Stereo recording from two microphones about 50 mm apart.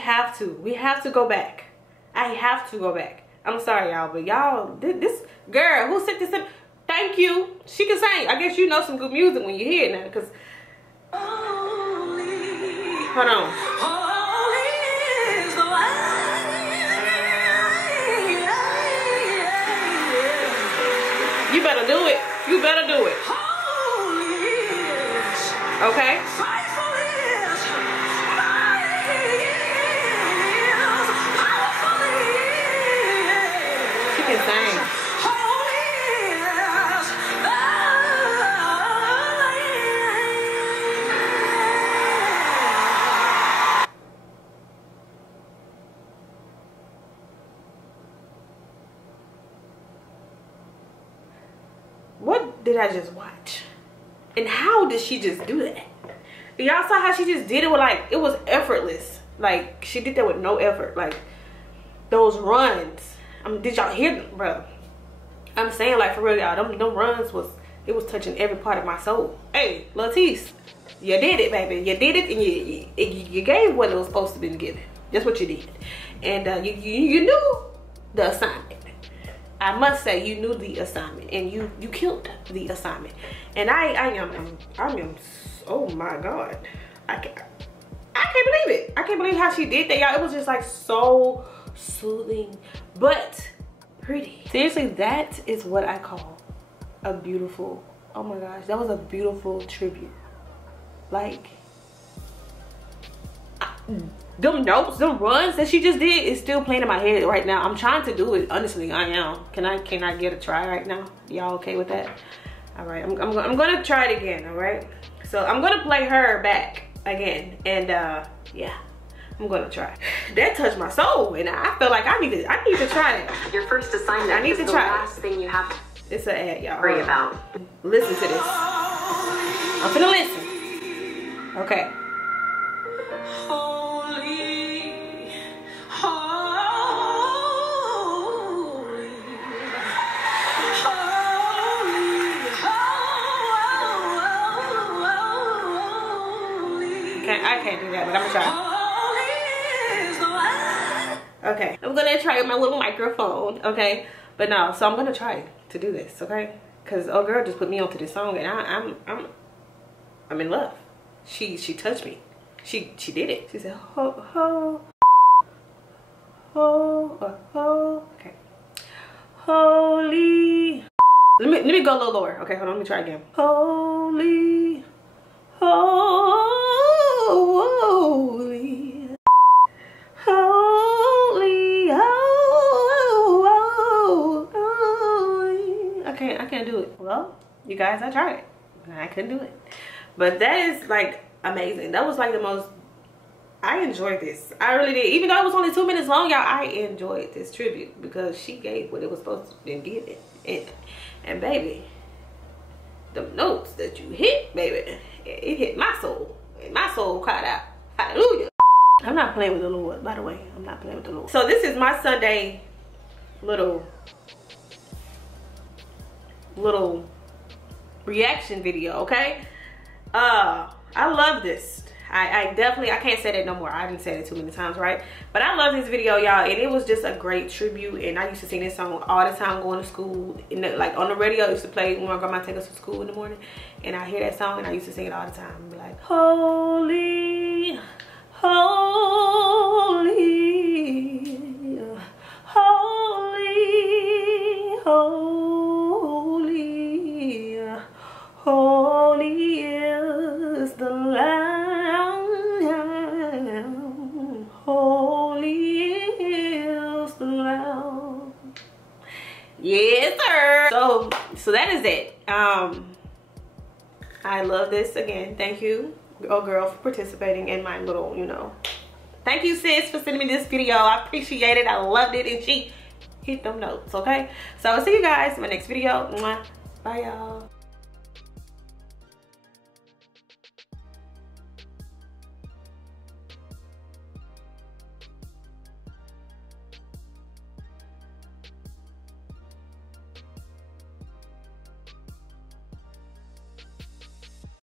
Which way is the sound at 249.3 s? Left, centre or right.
Centre.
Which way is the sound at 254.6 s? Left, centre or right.
Centre.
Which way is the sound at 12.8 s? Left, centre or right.
Centre.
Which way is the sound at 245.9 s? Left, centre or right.
Centre.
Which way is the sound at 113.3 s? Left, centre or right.
Centre.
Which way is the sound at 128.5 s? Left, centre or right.
Centre.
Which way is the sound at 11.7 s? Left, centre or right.
Centre.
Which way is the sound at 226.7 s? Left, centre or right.
Centre.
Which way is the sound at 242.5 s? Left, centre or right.
Centre.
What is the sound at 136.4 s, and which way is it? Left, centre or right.
Music, centre.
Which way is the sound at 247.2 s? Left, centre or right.
Centre.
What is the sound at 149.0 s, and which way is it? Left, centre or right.
Yodeling, centre.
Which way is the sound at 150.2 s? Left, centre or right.
Centre.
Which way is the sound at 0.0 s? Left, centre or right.
Centre.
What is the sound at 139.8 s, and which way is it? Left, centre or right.
Music, centre.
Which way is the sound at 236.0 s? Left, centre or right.
Centre.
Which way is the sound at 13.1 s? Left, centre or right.
Centre.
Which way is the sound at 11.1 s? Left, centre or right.
Centre.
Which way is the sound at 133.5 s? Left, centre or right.
Centre.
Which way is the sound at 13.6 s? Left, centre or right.
Centre.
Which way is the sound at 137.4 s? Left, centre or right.
Centre.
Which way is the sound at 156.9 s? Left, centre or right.
Centre.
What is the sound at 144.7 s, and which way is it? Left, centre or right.
Music, centre.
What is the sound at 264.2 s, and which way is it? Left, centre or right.
Speech, centre.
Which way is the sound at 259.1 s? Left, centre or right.
Centre.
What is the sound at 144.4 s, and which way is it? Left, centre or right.
Music, centre.